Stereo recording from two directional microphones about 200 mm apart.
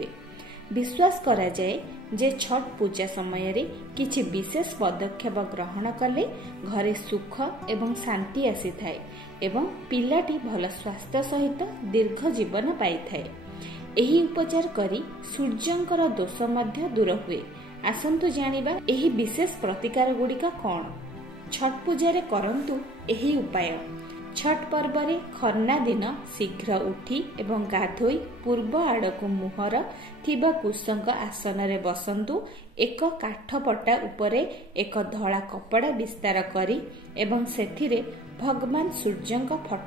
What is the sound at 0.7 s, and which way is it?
A woman's voice, 25° right (ahead or behind).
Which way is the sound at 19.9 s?
20° right (ahead or behind).